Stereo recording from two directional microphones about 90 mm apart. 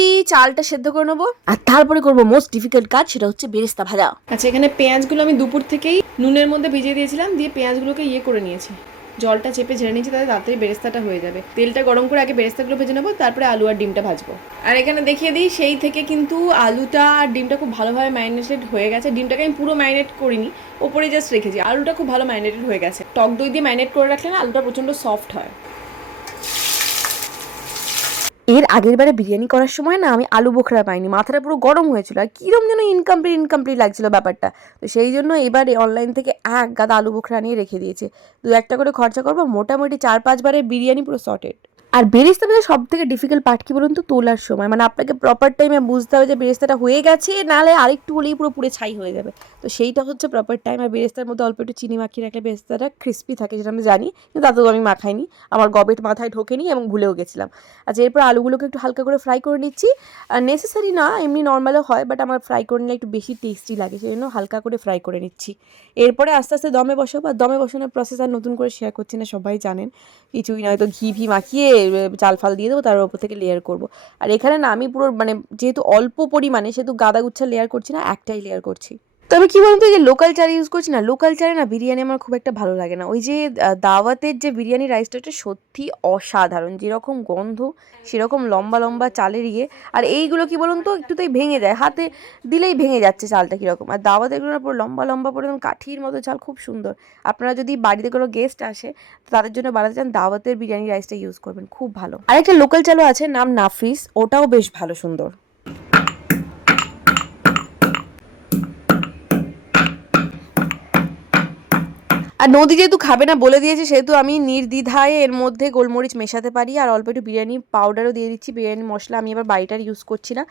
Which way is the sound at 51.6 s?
55° right (ahead or behind).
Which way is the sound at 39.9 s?
45° right (ahead or behind).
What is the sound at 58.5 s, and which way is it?
Speech, 40° right (ahead or behind).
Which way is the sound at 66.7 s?
90° right.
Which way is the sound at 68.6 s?
85° right.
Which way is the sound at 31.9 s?
30° right (ahead or behind).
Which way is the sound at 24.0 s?
90° right.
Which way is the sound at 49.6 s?
70° right (ahead or behind).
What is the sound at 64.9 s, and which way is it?
Speech, 85° right.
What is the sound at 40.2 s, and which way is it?
Speech, 60° right (ahead or behind).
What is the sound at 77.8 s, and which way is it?
Speech, 70° right (ahead or behind).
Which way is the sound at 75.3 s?
80° right.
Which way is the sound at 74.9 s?
40° right (ahead or behind).